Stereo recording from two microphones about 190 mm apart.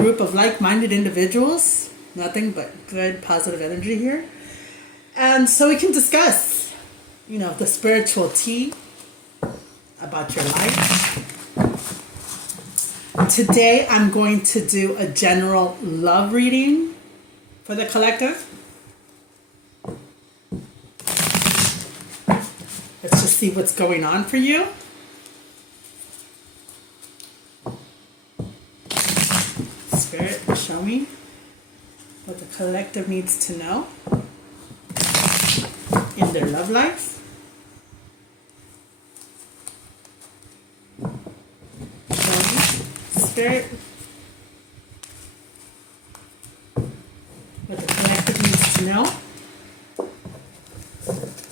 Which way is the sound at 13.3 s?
50° left (ahead or behind).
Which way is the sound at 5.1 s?
50° left (ahead or behind).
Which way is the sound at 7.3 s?
50° left (ahead or behind).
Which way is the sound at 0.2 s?
50° left (ahead or behind).